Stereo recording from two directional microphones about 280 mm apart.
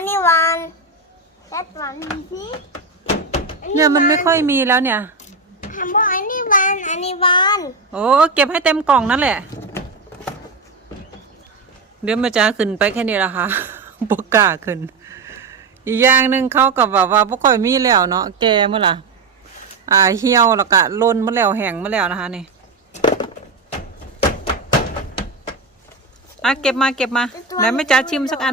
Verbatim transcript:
นี่วันแค่วันนี้เนี่ยมันไม่ค่อยมีแล้วเนี่ยทำว่าอันนี้วันอันนี้วันโอ้เก็บให้เต็มกล่องนั่นแหละเดี๋ยวมันจะขึ้นไปแค่นี้ละค่ะปกกาขึ้นอีกอย่างหนึ่งเขากับแบบว่าพวกค่อยมีแล้วเนาะแกเมื่อไหร่อ่าเหี่ยวแล้วก็ล้นมาแล้วแห้งมาแล้วนะคะนี่อ่ะเก็บมาเก็บมาไหนไม่จ้าชิมสักอัน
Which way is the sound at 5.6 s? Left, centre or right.
Left.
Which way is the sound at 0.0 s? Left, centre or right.
Centre.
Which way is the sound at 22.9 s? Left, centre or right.
Centre.